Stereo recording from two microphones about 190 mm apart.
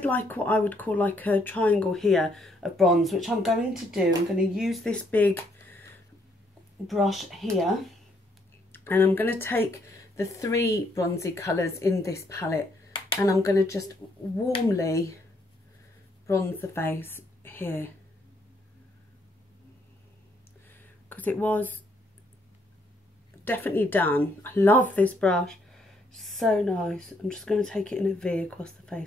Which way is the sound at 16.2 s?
15° left (ahead or behind).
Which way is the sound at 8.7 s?
10° left (ahead or behind).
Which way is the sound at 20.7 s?
10° left (ahead or behind).